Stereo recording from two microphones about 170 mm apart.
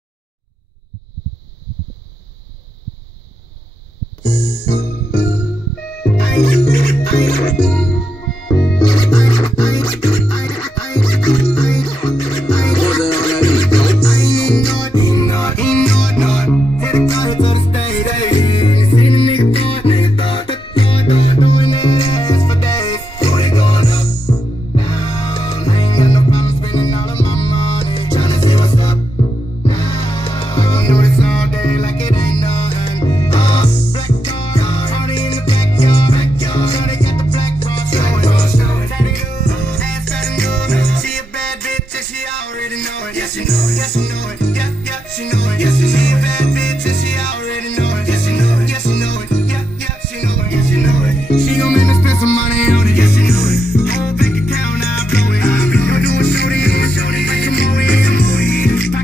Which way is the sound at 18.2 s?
25° left (ahead or behind).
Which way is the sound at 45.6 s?
5° left (ahead or behind).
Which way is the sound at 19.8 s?
30° left (ahead or behind).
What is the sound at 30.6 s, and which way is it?
Music, 35° left (ahead or behind).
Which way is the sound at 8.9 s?
25° left (ahead or behind).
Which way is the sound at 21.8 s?
20° left (ahead or behind).